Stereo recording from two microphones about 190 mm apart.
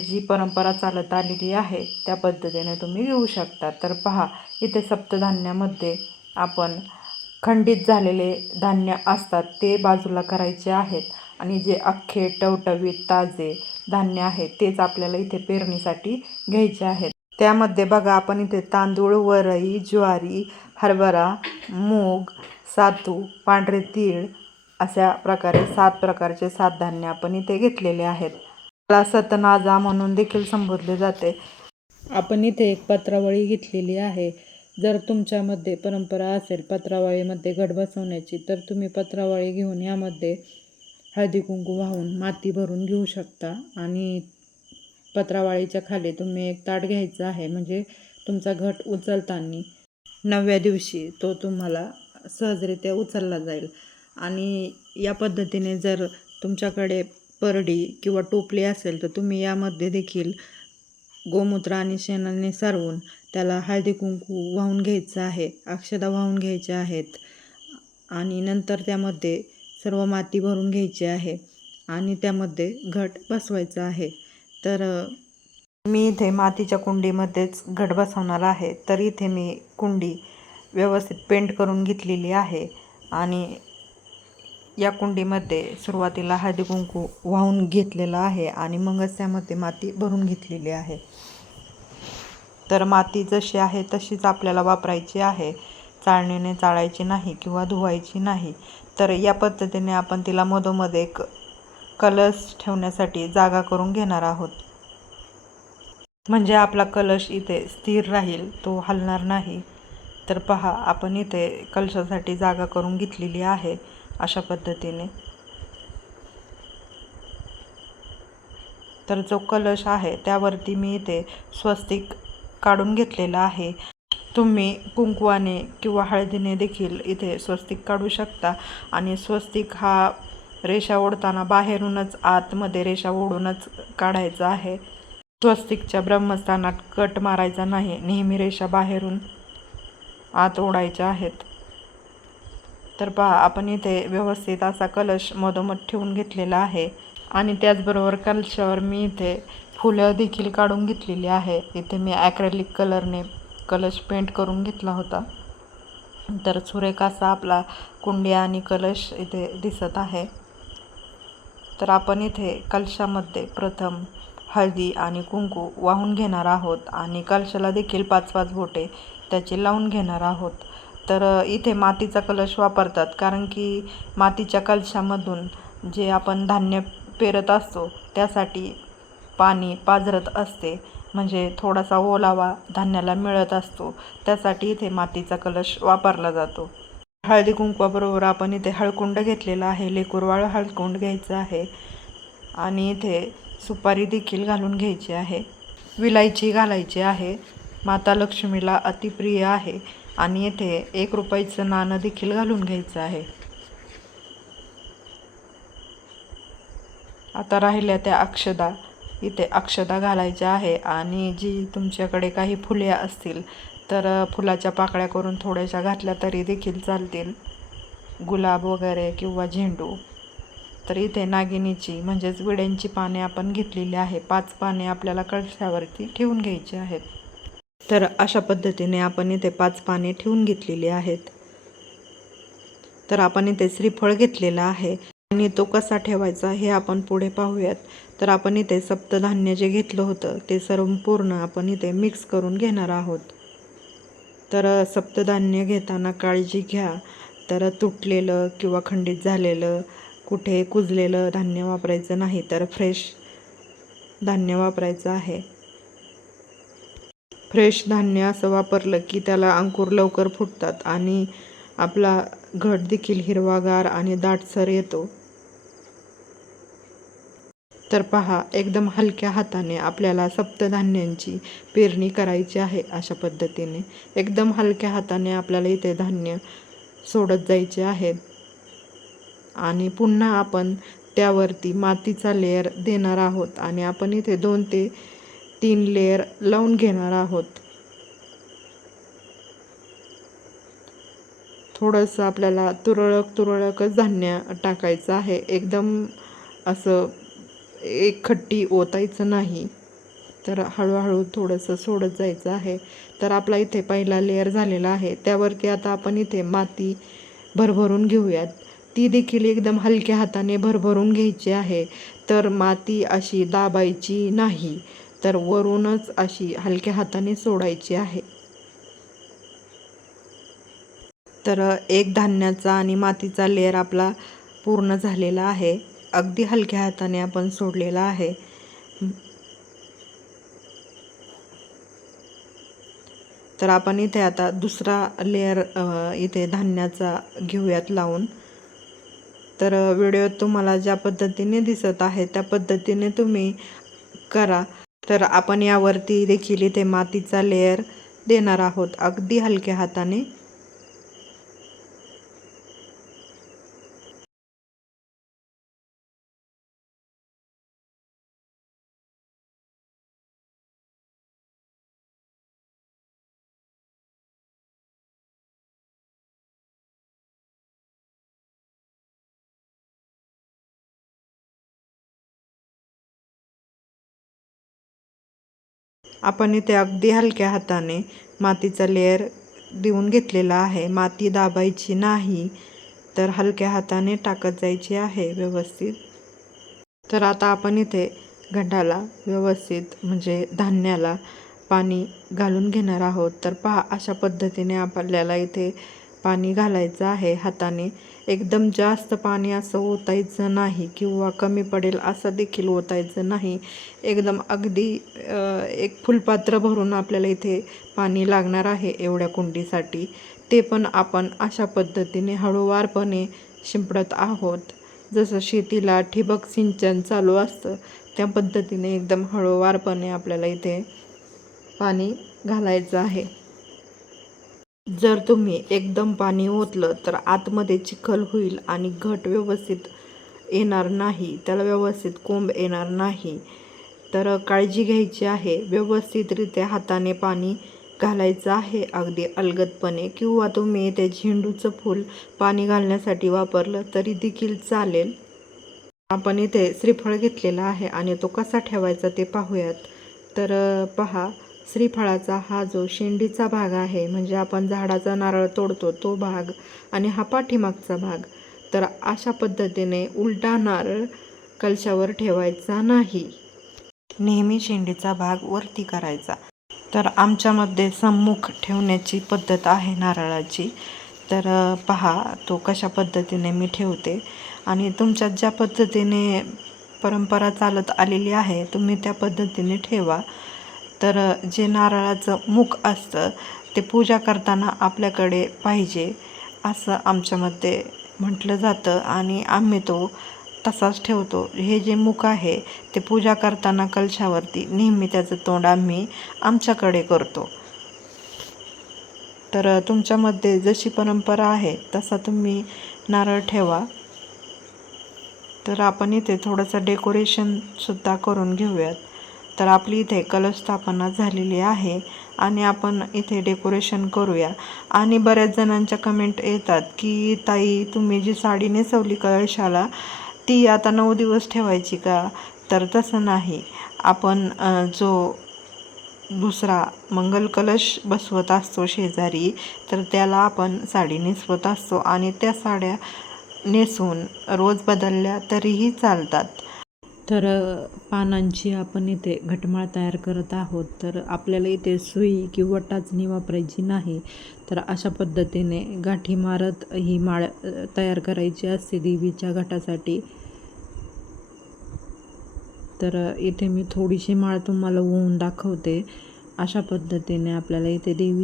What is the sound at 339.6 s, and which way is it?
Speech, 5° left (ahead or behind).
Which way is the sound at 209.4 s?
Centre (ahead or behind).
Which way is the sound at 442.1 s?
Centre (ahead or behind).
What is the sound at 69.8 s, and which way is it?
Speech, 5° left (ahead or behind).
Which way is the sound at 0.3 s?
Centre (ahead or behind).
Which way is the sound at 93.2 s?
5° left (ahead or behind).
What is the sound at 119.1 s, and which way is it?
A woman's voice, centre (ahead or behind).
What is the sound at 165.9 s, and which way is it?
A woman's voice, centre (ahead or behind).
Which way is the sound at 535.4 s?
5° left (ahead or behind).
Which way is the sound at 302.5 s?
10° left (ahead or behind).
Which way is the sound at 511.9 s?
10° left (ahead or behind).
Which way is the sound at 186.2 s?
5° left (ahead or behind).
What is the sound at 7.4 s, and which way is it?
Speech, 5° left (ahead or behind).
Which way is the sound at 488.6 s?
5° left (ahead or behind).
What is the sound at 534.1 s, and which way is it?
Speech, 5° left (ahead or behind).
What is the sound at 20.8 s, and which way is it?
Speech, 5° left (ahead or behind).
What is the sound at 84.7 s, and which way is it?
Speech, centre (ahead or behind).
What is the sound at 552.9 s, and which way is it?
Speech, 5° left (ahead or behind).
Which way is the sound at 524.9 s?
25° left (ahead or behind).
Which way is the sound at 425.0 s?
Centre (ahead or behind).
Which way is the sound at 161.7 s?
Centre (ahead or behind).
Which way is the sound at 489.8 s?
20° left (ahead or behind).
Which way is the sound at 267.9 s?
5° left (ahead or behind).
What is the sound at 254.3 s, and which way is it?
A man's voice, 10° left (ahead or behind).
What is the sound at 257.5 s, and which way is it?
Speech, 5° left (ahead or behind).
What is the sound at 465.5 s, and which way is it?
Speech, 5° left (ahead or behind).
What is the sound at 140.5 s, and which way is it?
A woman's voice, centre (ahead or behind).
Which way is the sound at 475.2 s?
5° left (ahead or behind).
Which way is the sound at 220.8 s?
5° left (ahead or behind).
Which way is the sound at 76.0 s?
15° left (ahead or behind).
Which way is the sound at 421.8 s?
5° left (ahead or behind).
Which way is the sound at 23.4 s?
5° left (ahead or behind).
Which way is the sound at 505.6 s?
5° left (ahead or behind).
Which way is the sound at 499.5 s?
5° left (ahead or behind).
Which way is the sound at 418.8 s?
5° left (ahead or behind).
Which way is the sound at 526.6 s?
5° left (ahead or behind).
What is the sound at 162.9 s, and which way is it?
A woman's voice, centre (ahead or behind).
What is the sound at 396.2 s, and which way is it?
Speech, 5° left (ahead or behind).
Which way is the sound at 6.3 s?
5° left (ahead or behind).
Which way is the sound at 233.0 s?
5° left (ahead or behind).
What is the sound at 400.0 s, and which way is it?
Speech, 5° left (ahead or behind).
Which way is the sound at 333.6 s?
5° left (ahead or behind).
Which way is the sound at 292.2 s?
10° left (ahead or behind).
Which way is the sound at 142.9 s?
Centre (ahead or behind).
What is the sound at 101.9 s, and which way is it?
Speech, centre (ahead or behind).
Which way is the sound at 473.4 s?
Centre (ahead or behind).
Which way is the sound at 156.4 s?
Centre (ahead or behind).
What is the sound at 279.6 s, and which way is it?
Speech, 5° left (ahead or behind).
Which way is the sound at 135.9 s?
Centre (ahead or behind).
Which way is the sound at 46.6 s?
10° left (ahead or behind).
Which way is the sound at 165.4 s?
25° left (ahead or behind).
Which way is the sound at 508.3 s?
5° left (ahead or behind).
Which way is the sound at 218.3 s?
5° left (ahead or behind).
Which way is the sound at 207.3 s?
Centre (ahead or behind).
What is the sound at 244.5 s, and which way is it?
A man's voice, 10° left (ahead or behind).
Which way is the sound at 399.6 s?
30° left (ahead or behind).